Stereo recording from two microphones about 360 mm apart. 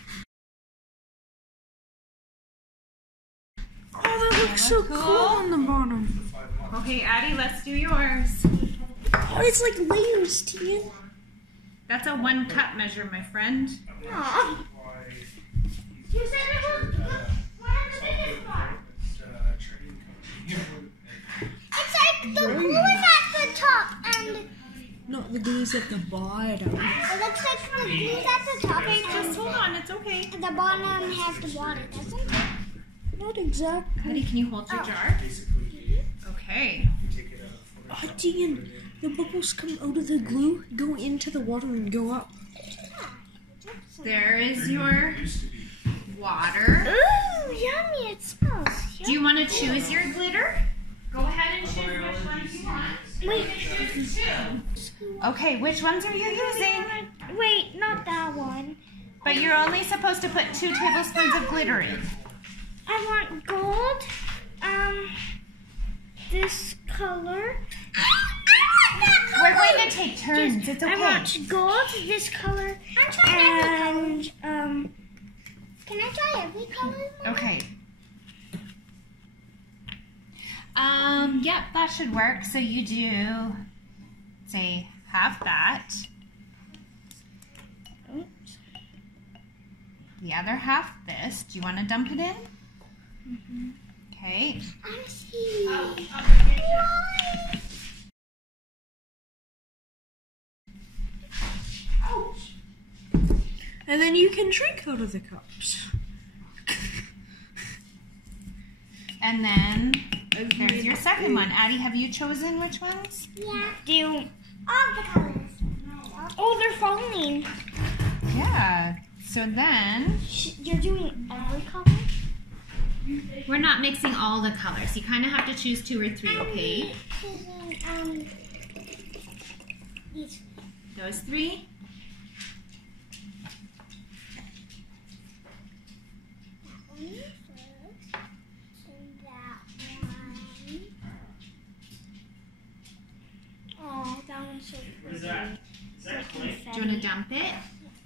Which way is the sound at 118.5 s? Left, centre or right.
Centre.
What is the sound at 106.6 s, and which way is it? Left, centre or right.
Cat, right.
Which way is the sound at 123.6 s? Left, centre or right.
Centre.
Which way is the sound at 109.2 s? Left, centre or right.
Centre.